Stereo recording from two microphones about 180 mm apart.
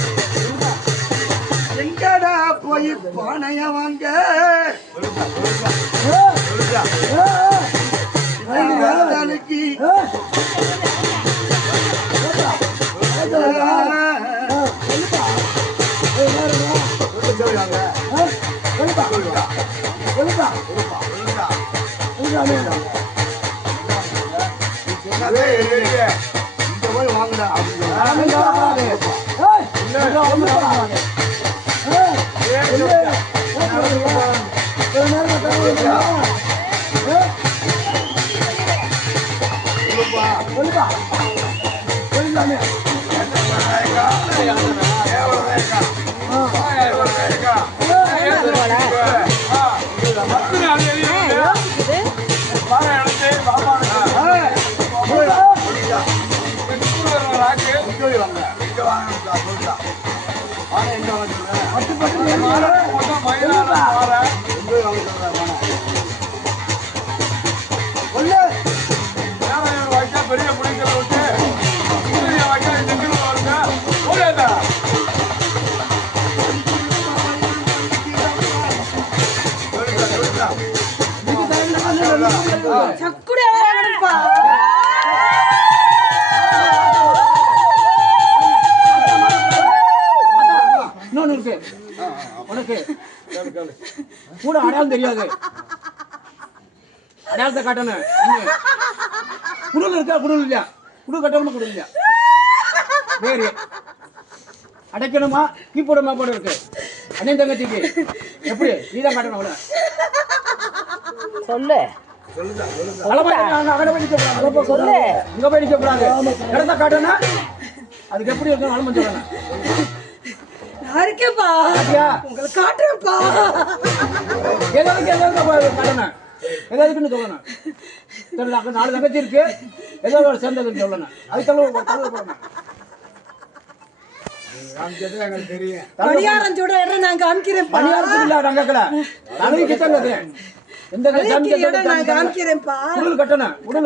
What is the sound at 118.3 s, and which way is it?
A man's voice, 15° right (ahead or behind).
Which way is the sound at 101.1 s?
25° right (ahead or behind).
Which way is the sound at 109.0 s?
Centre (ahead or behind).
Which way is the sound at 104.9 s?
15° right (ahead or behind).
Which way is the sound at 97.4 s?
5° right (ahead or behind).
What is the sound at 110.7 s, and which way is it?
Snicker, 5° left (ahead or behind).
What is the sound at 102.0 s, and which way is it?
Laughter, 5° left (ahead or behind).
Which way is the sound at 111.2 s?
10° left (ahead or behind).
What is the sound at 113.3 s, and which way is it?
Speech, 10° left (ahead or behind).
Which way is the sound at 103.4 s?
10° left (ahead or behind).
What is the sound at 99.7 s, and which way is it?
A man's voice, 15° right (ahead or behind).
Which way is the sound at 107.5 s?
5° left (ahead or behind).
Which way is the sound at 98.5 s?
10° left (ahead or behind).